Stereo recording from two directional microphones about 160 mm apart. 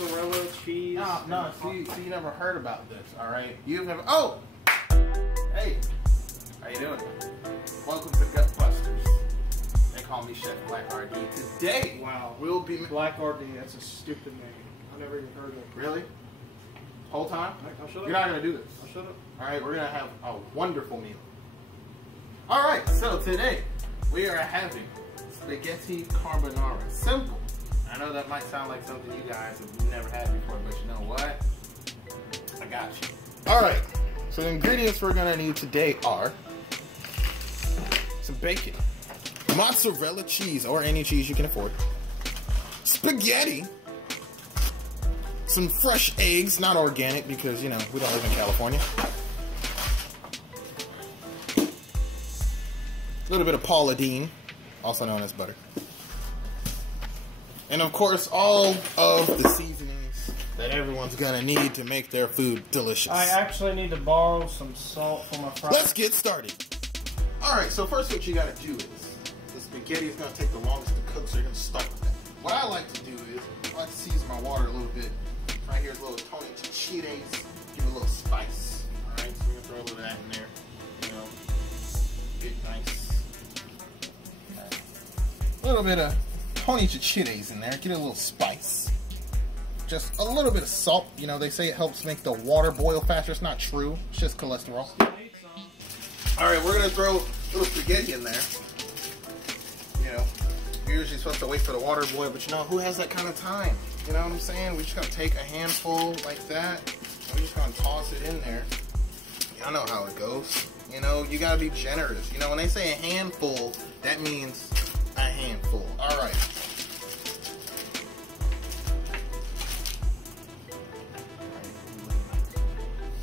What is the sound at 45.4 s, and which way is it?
Speech, 55° left (ahead or behind).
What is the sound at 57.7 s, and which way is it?
Speech, 45° left (ahead or behind).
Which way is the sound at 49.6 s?
Centre (ahead or behind).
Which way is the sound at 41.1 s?
55° left (ahead or behind).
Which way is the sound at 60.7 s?
5° left (ahead or behind).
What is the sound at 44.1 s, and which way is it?
Music, centre (ahead or behind).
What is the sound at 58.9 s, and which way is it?
Speech, 50° left (ahead or behind).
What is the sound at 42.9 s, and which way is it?
Music, 50° left (ahead or behind).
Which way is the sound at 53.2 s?
45° left (ahead or behind).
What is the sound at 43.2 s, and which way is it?
Speech, 55° left (ahead or behind).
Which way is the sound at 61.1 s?
25° left (ahead or behind).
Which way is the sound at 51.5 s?
Centre (ahead or behind).